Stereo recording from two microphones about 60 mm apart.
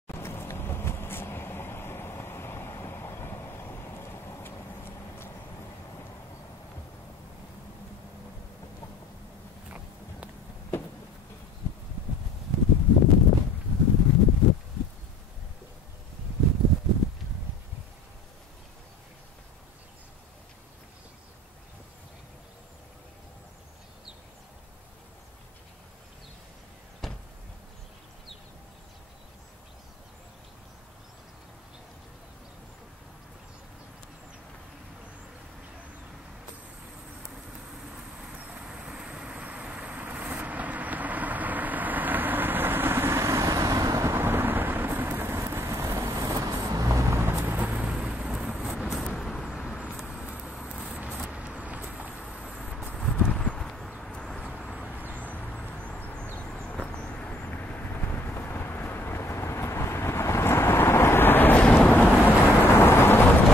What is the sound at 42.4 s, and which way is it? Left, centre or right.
Vehicle, right.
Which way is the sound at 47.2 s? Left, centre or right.
Right.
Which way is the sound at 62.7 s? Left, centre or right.
Left.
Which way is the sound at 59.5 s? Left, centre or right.
Left.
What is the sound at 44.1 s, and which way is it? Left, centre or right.
Thunder, right.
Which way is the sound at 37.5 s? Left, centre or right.
Centre.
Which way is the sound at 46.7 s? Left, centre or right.
Right.